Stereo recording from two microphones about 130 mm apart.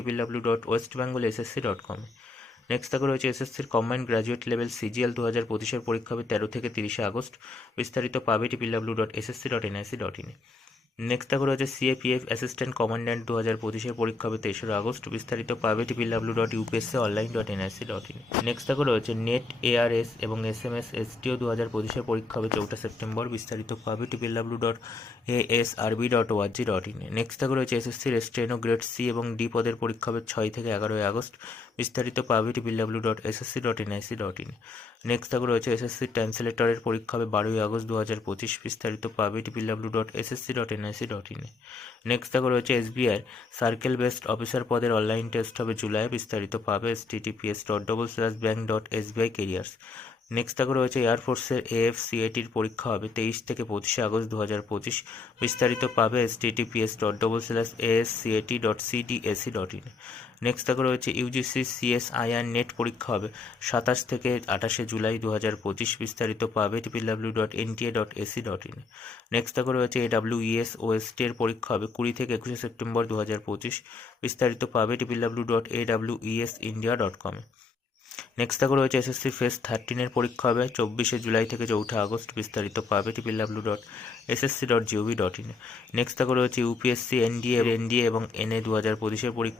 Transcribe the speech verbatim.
W W dot West Bengal S S C dot com. Next দেখো রয়েছে এসএসসির combined graduate level CGL দু হাজার পঁচিশের পরীক্ষা হবে তেরো থেকে তিরিশে আগস্ট। বিস্তারিত পাবে W W W dot S S C dot N I C dot in. Next দেখো রয়েছে সিএপিএফ অ্যাসিস্ট্যান্ট কমান্ড্যান্ট দু হাজার পঁচিশের পরীক্ষা হবে তেইশে আগস্ট। বিস্তারিত পাবে W W W dot UPSC online dot N I C dot in. Next দেখো রয়েছে নেট এআরএস এবং এস এম এস এসটিও দু হাজার পঁচিশের পরীক্ষা হবে চৌঠা সেপ্টেম্বর। বিস্তারিত পাবে W W W dot A S R B dot ORG dot in. Next দেখো রয়েছে এসএসসির স্টেনো গ্রেড সি এবং ডি পদের পরীক্ষা হবে ছয় থেকে এগারোই আগস্ট। বিস্তারিত পাবে W W W dot S S C dot N I C dot in. Next দেখো রয়েছে এসএসসি ট্রান্সলেটরের পরীক্ষা হবে বারোই আগস্ট দু হাজার পঁচিশ। বিস্তারিত পাবে W W W dot S S C dot N I C dot in. Next দেখো রয়েছে এসবিআই সার্কেল বেসড অফিসার পদের অনলাইন টেস্ট হবে জুলাই। বিস্তারিত পাবে S T T P S dot double slash bank dot S B I careers. Next দেখো রয়েছে এয়ারফোর্সের AF সিএটির পরীক্ষা হবে তেইশ থেকে পঁচিশে আগস্ট দু হাজার পঁচিশ। বিস্তারিত পাবে S T T P S dot double slash A S C A T dot C D S C dot in. Next দেখো রয়েছে ইউজিসি সিএসআইআর নেট পরীক্ষা হবে সাতাশ থেকে আঠাশে জুলাই দু হাজার পঁচিশ। বিস্তারিত পাবে W W W dot N T A dot A C dot in. Next দেখো রয়েছে এডাব্লিউইএস ওএসটি এর পরীক্ষা হবে কুড়ি থেকে একুশে সেপ্টেম্বর দু হাজার পঁচিশ। বিস্তারিত পাবে W W W dot A W E S India dot com. Next দেখো রয়েছে এসএসসি ফেস থার্টিনের পরীক্ষা হবে চব্বিশে জুলাই থেকে চৌঠা আগস্ট। বিস্তারিত পাবে W W W dot S S C dot G O V dot in. Next দেখো রয়েছে ইউপিএসসি এনডিএ এনডিএ এবং এনএ দু হাজার পঁচিশের পরীক্ষা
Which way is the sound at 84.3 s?
15° left (ahead or behind).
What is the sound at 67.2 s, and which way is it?
Speech, 10° left (ahead or behind).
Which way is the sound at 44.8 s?
10° left (ahead or behind).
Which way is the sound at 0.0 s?
15° left (ahead or behind).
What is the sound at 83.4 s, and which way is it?
Speech, 25° left (ahead or behind).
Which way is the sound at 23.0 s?
20° left (ahead or behind).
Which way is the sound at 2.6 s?
5° left (ahead or behind).